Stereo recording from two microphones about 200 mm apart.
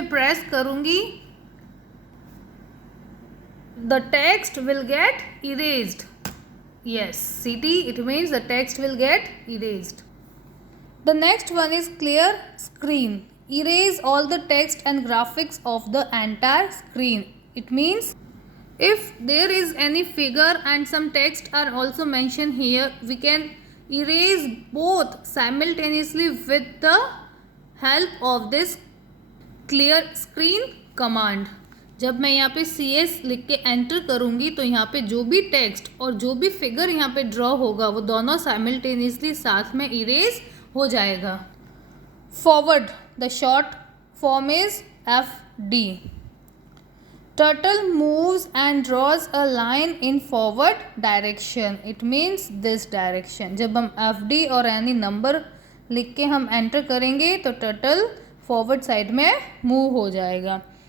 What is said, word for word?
Press करूँगी the text will get erased. Yes, C T, it means the text will get erased. The next one is clear screen. Erase all the text and graphics of the entire screen. It means if there is any figure and some text are also mentioned here, we can erase both simultaneously with the help of this clear screen command. जब मैं यहाँ पे C S लिख के enter करूँगी तो यहाँ पे जो भी टेक्स्ट और जो भी फिगर यहाँ पे ड्रॉ होगा वो दोनों साइमल्टेनियसली साथ में इरेज हो जाएगा. Forward, the short form is F D. Turtle moves and draws a line in forward direction. It means this direction. जब हम एफ डी और एनी नंबर लिख के हम एंटर करेंगे तो टर्टल फॉरवर्ड साइड में मूव हो जाएगा.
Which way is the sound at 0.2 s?
15° right (ahead or behind).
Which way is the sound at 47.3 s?
20° right (ahead or behind).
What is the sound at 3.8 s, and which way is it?
A woman's voice, 10° right (ahead or behind).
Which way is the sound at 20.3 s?
10° right (ahead or behind).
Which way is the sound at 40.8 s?
15° right (ahead or behind).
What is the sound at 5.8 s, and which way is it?
Speech, 10° left (ahead or behind).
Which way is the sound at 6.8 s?
10° right (ahead or behind).